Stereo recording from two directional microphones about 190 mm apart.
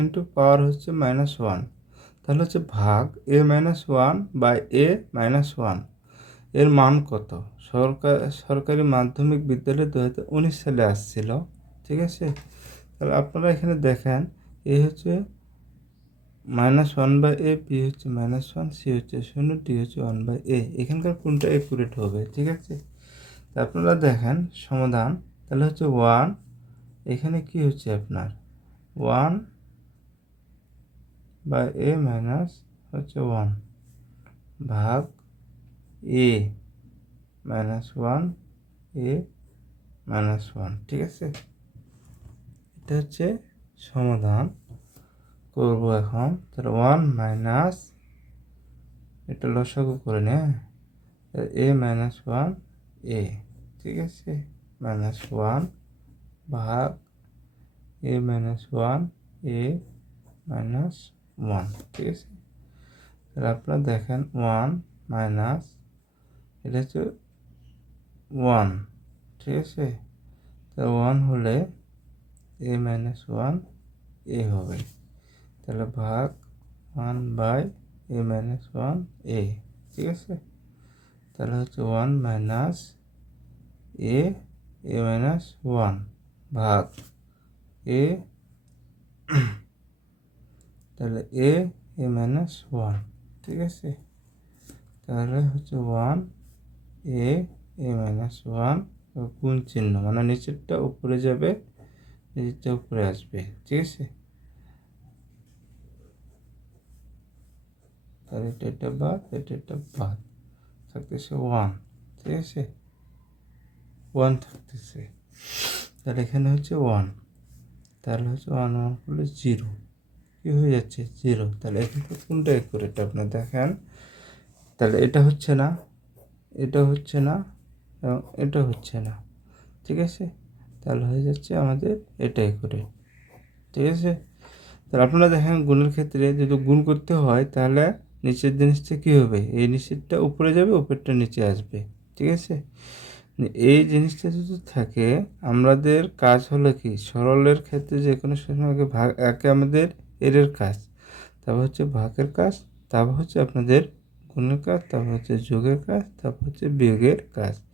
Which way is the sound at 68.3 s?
25° right (ahead or behind).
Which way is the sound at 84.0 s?
25° right (ahead or behind).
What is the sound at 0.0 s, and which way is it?
Speech, 30° right (ahead or behind).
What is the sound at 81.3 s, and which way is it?
Speech, 25° right (ahead or behind).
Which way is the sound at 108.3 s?
30° right (ahead or behind).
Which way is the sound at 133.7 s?
30° right (ahead or behind).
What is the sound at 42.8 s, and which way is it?
Speech, 35° right (ahead or behind).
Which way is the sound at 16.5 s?
35° right (ahead or behind).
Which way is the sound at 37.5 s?
25° right (ahead or behind).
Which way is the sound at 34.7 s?
25° right (ahead or behind).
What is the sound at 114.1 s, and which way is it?
Speech, 30° right (ahead or behind).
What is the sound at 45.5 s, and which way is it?
Speech, 20° right (ahead or behind).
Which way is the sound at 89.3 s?
30° right (ahead or behind).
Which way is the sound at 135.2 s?
35° right (ahead or behind).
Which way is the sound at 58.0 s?
25° right (ahead or behind).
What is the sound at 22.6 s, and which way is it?
Speech, 25° right (ahead or behind).